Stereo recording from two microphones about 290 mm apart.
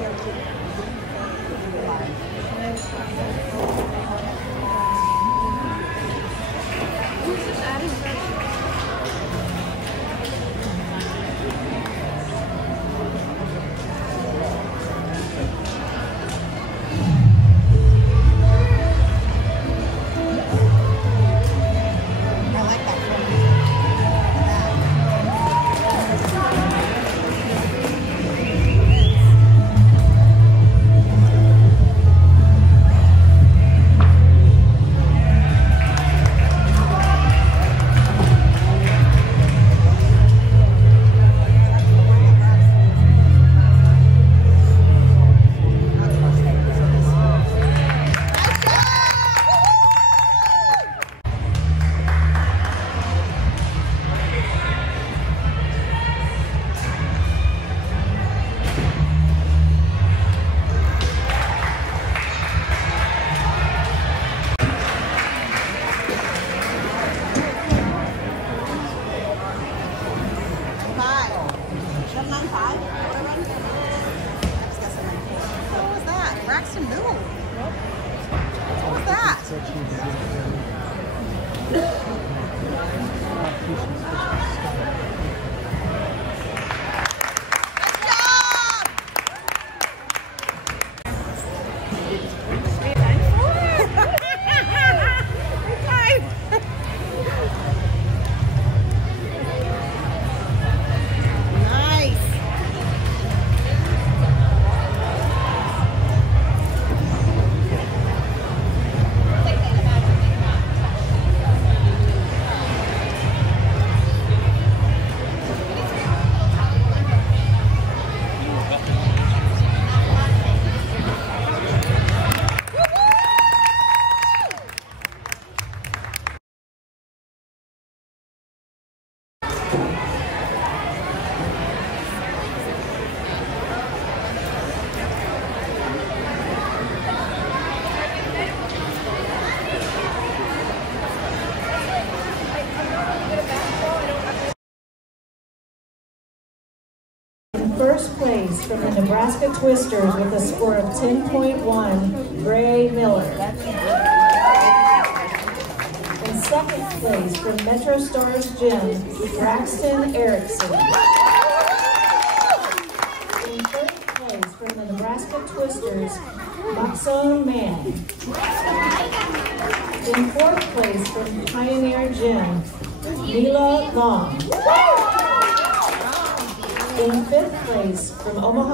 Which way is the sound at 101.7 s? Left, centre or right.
Right.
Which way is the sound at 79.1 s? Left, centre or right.
Centre.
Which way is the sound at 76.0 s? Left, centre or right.
Centre.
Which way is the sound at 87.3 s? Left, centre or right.
Right.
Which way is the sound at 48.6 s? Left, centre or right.
Right.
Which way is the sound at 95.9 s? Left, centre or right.
Right.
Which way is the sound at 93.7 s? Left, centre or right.
Right.